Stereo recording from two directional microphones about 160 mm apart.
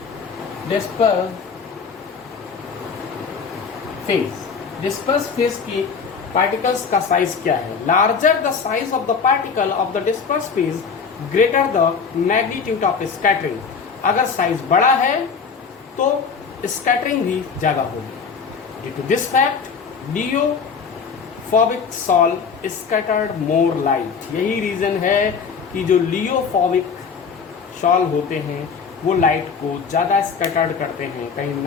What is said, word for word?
Disperse phase. Disperse phase की particles का size क्या है? Larger the size of the particle of the disperse phase greater the magnitude of scattering. अगर size बड़ा है तो स्कैटरिंग भी ज्यादा होगी। Due to this fact लियोफोबिक sol scattered more light. यही रीजन है कि जो लियोफोबिक सॉल होते हैं वो लाइट को ज्यादा स्कैटर्ड करते हैं, कहीं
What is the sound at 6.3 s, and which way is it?
Speech, 50° left (ahead or behind).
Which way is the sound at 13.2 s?
55° left (ahead or behind).